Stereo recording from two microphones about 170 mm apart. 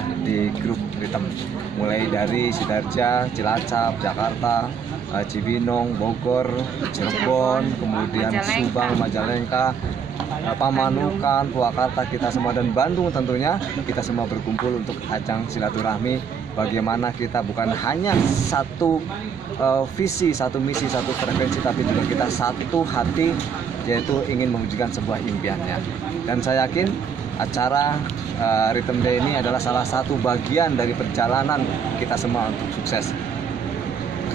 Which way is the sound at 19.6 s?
20° left (ahead or behind).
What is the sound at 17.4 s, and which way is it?
Speech, 20° left (ahead or behind).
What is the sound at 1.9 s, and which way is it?
Speech, 15° left (ahead or behind).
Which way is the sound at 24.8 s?
15° left (ahead or behind).